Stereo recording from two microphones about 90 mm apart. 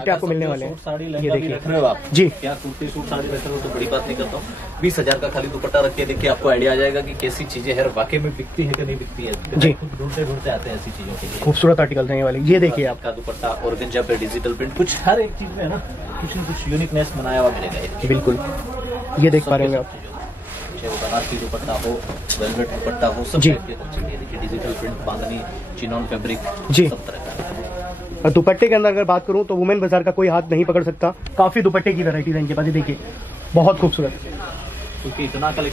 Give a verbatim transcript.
आपको मिलने वाले हैं। साड़ी लहंगा भी रख रहे हो आप जी? क्या कुर्ती सूट साड़ी रख रहे हो तो बड़ी बात नहीं करता हूँ। बीस हजार का खाली दुपट्टा रख के देखिए, आपको आइडिया आ जाएगा कि कैसी चीजें है, वाकई में बिकती है कि नहीं बिकती है जी। ढूंढते ढूंढते आते हैं ऐसी चीजों के लिए। खूबसूरत आर्टिकल है ये वाले। ये देखिए आपका दुपट्टा और गंजा पे डिजिटल प्रिंट, कुछ हर एक चीज में है ना कुछ न कुछ यूनिकनेस बनाया हुआ मिलेगा। बिल्कुल ये देख पा रहे हैं आप, चाहे वो बनारसी दुपट्टा हो, वेलवेट दुपट्टा हो, सब देखिए डिजिटल प्रिंट, बांधनी, चिनॉन फैब्रिक जी, सब तरह का। और दुपट्टे के अंदर अगर बात करूं तो वुमेन बाजार का कोई हाथ नहीं पकड़ सकता। काफी दुपट्टे की वैरायटीज है इनके पास, देखिए बहुत खूबसूरत, क्योंकि इतना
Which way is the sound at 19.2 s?
20° left (ahead or behind).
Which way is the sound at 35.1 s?
20° right (ahead or behind).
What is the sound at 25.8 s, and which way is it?
A man's voice, 20° left (ahead or behind).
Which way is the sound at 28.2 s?
25° left (ahead or behind).